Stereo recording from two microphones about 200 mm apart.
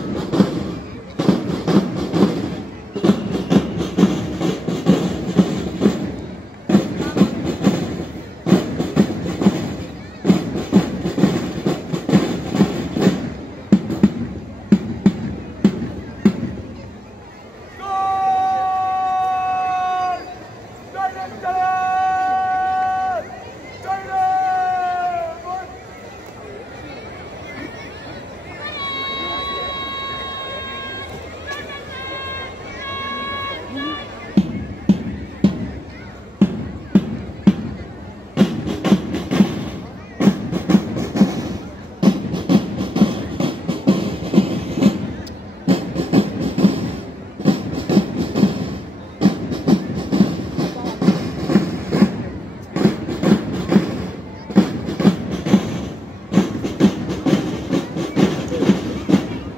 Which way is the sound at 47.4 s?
25° right (ahead or behind).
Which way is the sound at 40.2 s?
10° right (ahead or behind).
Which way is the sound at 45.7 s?
30° right (ahead or behind).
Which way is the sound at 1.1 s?
5° right (ahead or behind).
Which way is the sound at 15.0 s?
5° right (ahead or behind).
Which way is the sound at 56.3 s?
Centre (ahead or behind).